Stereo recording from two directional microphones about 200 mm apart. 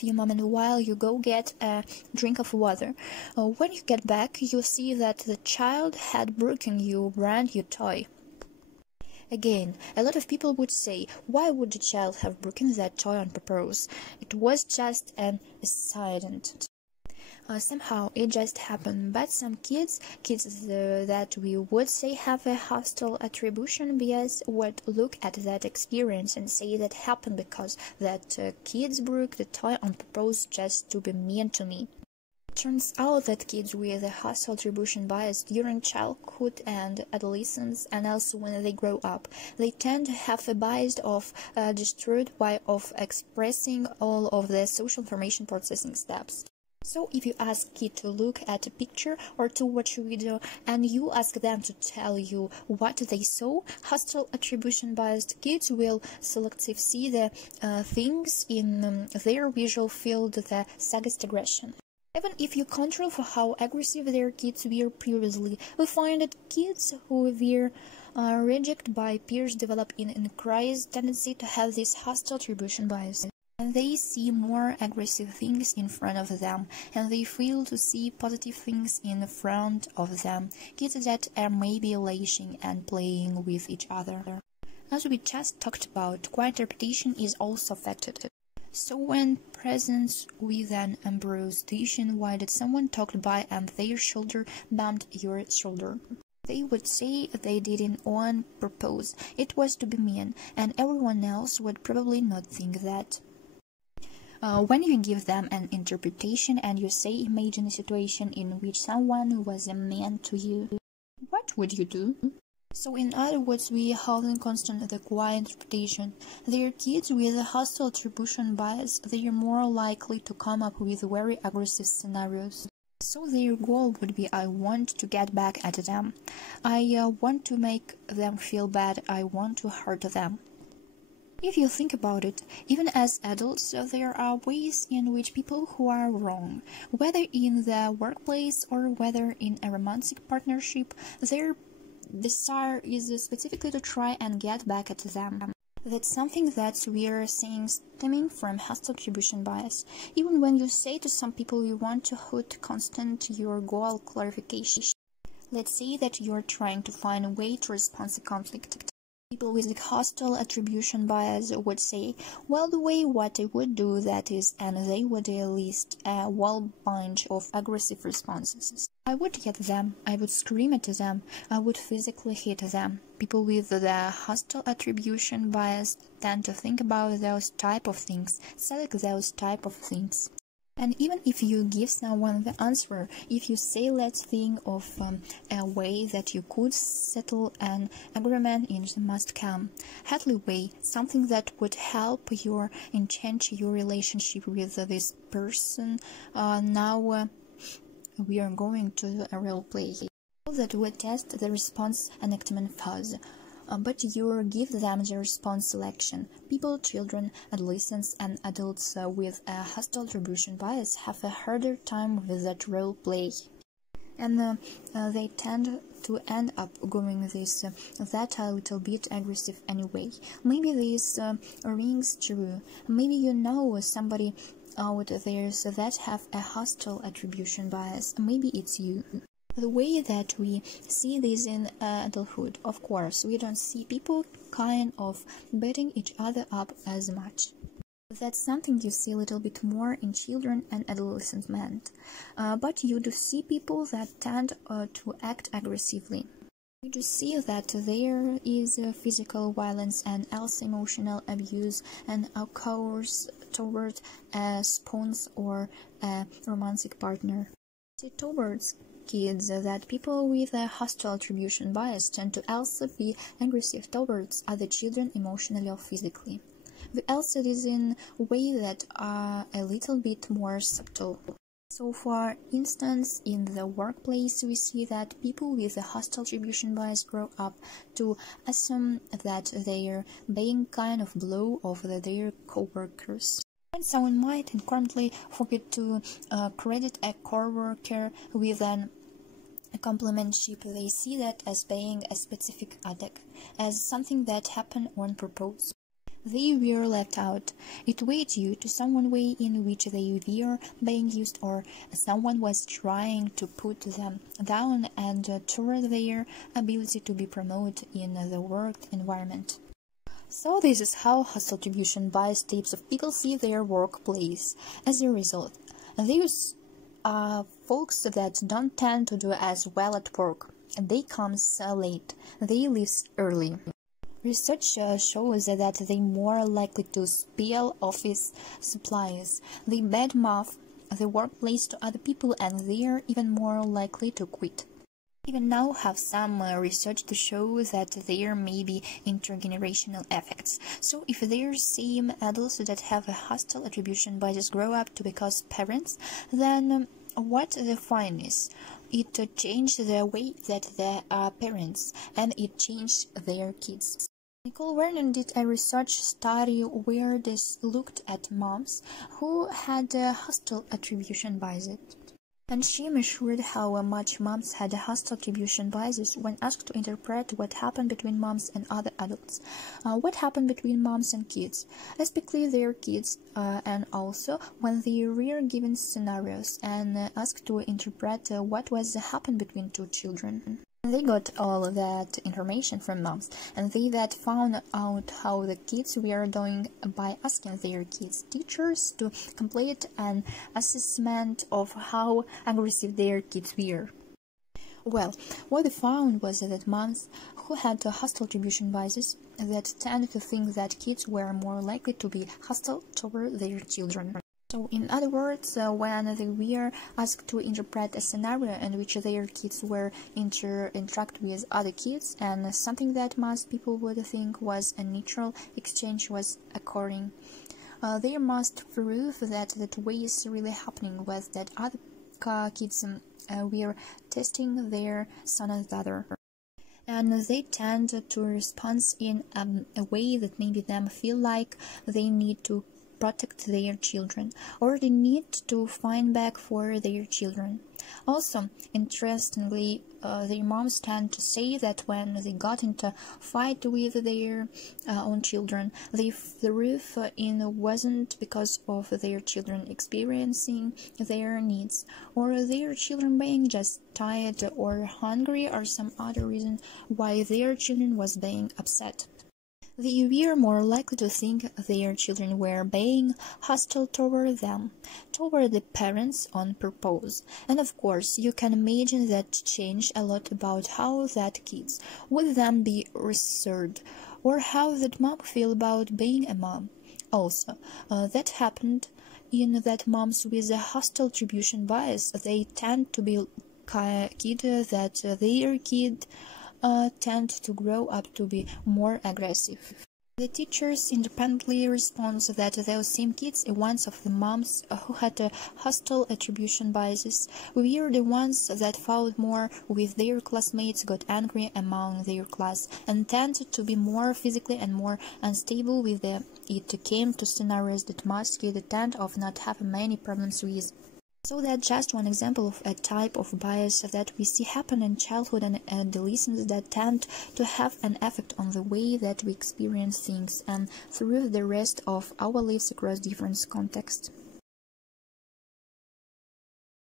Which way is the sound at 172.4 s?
40° left (ahead or behind).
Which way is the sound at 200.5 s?
40° left (ahead or behind).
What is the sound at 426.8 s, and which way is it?
A woman's voice, 35° left (ahead or behind).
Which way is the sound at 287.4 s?
25° left (ahead or behind).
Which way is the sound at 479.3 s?
35° left (ahead or behind).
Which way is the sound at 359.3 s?
20° left (ahead or behind).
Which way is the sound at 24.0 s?
40° left (ahead or behind).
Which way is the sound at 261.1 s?
20° left (ahead or behind).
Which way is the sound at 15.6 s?
25° left (ahead or behind).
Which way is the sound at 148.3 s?
30° left (ahead or behind).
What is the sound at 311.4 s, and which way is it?
A woman's voice, 30° left (ahead or behind).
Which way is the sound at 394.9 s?
20° left (ahead or behind).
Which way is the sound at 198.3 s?
35° left (ahead or behind).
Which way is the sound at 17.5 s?
50° left (ahead or behind).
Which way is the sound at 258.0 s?
15° left (ahead or behind).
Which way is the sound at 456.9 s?
40° left (ahead or behind).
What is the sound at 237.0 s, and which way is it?
A woman's voice, 15° left (ahead or behind).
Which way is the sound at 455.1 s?
30° left (ahead or behind).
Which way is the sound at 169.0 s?
45° left (ahead or behind).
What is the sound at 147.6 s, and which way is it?
A woman's voice, 15° left (ahead or behind).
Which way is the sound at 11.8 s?
30° left (ahead or behind).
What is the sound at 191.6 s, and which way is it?
A woman's voice, 40° left (ahead or behind).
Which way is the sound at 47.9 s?
35° left (ahead or behind).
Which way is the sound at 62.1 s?
40° left (ahead or behind).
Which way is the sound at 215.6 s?
15° left (ahead or behind).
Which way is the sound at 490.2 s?
35° left (ahead or behind).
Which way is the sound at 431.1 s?
30° left (ahead or behind).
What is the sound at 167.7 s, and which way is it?
Speech, 25° left (ahead or behind).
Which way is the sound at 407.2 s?
15° left (ahead or behind).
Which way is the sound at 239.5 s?
15° left (ahead or behind).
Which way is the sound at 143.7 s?
20° left (ahead or behind).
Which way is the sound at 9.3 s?
45° left (ahead or behind).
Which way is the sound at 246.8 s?
30° left (ahead or behind).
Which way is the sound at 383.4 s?
20° left (ahead or behind).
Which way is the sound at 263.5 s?
20° left (ahead or behind).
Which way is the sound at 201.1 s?
20° left (ahead or behind).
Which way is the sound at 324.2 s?
25° left (ahead or behind).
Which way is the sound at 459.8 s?
35° left (ahead or behind).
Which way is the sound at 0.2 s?
45° left (ahead or behind).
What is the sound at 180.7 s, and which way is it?
Speech, 40° left (ahead or behind).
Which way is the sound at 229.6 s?
30° left (ahead or behind).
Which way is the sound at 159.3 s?
30° left (ahead or behind).